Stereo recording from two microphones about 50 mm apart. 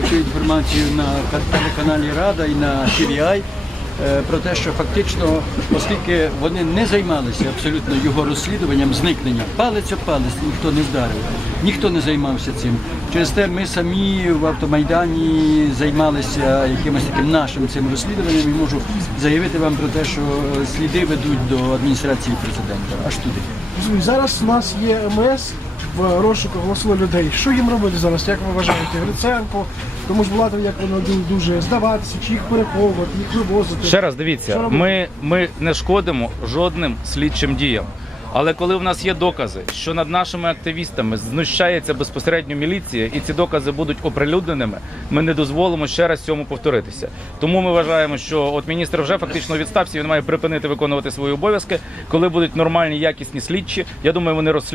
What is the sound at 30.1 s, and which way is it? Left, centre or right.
Speech, left.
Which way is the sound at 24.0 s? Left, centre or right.
Left.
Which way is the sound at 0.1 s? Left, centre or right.
Centre.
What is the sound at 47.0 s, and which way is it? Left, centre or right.
Speech, right.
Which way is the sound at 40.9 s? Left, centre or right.
Right.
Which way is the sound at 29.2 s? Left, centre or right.
Left.